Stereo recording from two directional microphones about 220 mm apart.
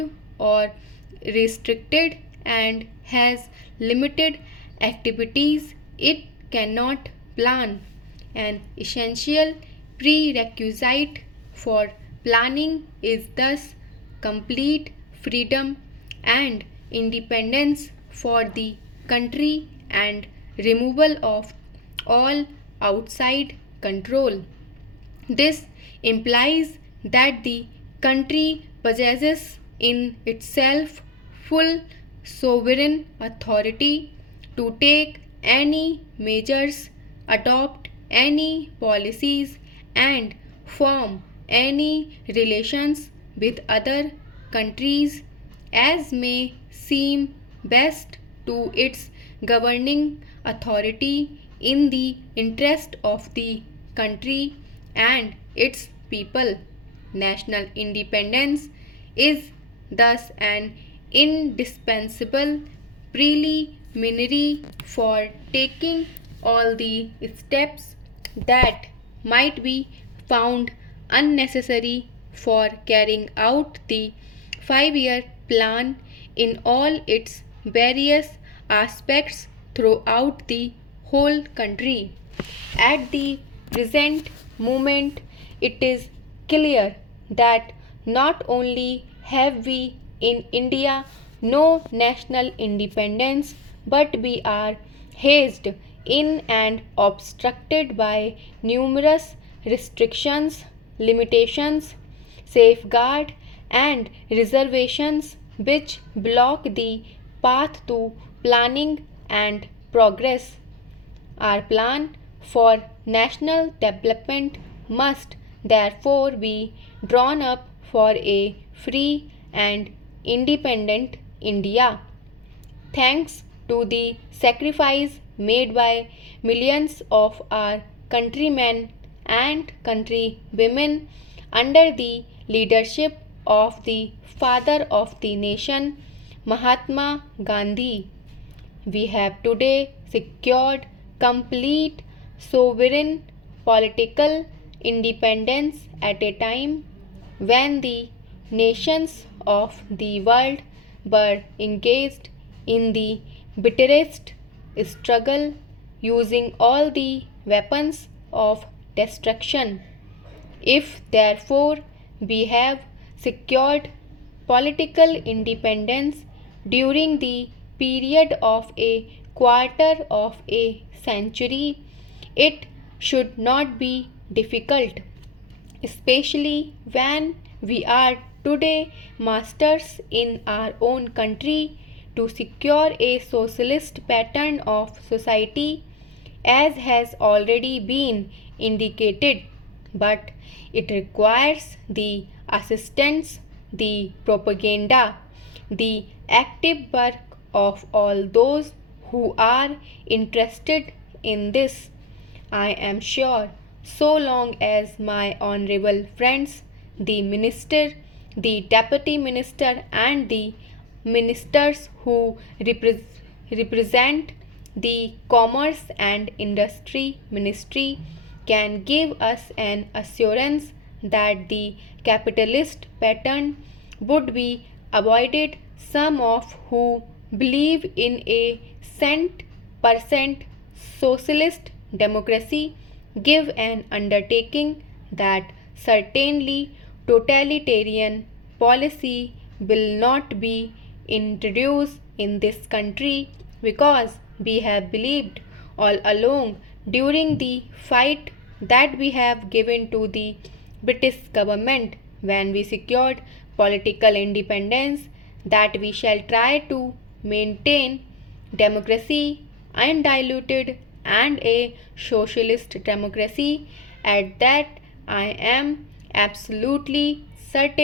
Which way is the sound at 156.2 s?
30° left (ahead or behind).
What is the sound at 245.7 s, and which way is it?
A woman's voice, 35° left (ahead or behind).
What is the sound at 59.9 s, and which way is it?
A woman's voice, 45° left (ahead or behind).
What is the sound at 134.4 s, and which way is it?
A woman's voice, 30° left (ahead or behind).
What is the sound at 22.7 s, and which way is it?
A woman's voice, 40° left (ahead or behind).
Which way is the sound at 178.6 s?
35° left (ahead or behind).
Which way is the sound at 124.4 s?
25° left (ahead or behind).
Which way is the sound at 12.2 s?
40° left (ahead or behind).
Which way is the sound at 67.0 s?
40° left (ahead or behind).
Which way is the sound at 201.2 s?
30° left (ahead or behind).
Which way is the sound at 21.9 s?
40° left (ahead or behind).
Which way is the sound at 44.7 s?
45° left (ahead or behind).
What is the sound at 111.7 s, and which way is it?
A woman's voice, 30° left (ahead or behind).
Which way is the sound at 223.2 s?
30° left (ahead or behind).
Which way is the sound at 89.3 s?
25° left (ahead or behind).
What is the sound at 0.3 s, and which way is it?
A woman's voice, 40° left (ahead or behind).